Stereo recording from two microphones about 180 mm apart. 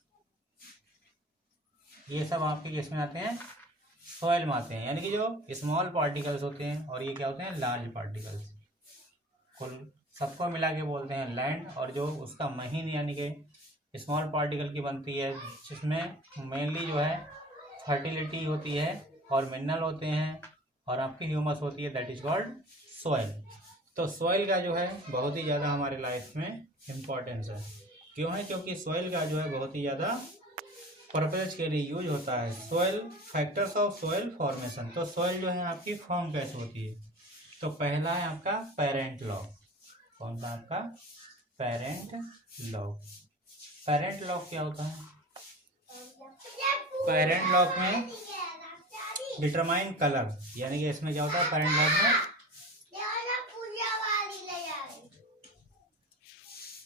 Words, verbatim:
ये सब आपके किस में आते हैं, सॉइल में आते हैं, यानी कि जो स्मॉल पार्टिकल्स होते हैं और ये क्या होते हैं, लार्ज पार्टिकल्स। कुल सबको मिला के बोलते हैं लैंड। और जो उसका महीन यानी कि स्मॉल पार्टिकल की बनती है, जिसमें मेनली जो है फर्टिलिटी होती है और मिनरल होते हैं और आपकी ह्यूमस होती है, दैट इज कॉल्ड सॉइल। तो सॉइल का जो है बहुत ही ज़्यादा हमारे लाइफ में इम्पोर्टेंस है। क्यों है, क्योंकि सॉइल का जो है बहुत ही ज़्यादा पर्पज के लिए यूज होता है। Soil factors of soil formation, तो सॉइल जो है आपकी फॉर्म कैसे होती है, तो पहला है आपका पेरेंट लॉ। कौन सा आपका, पेरेंट लॉ। पेरेंट लॉ क्या होता है, पेरेंट लॉ में डिटरमाइन कलर, यानी कि इसमें क्या होता है, पेरेंट लॉ में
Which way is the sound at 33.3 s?
50° right (ahead or behind).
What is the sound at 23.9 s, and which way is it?
Speech, 50° right (ahead or behind).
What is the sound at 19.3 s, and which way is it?
A man's voice, 20° right (ahead or behind).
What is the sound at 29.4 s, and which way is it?
Speech, 50° right (ahead or behind).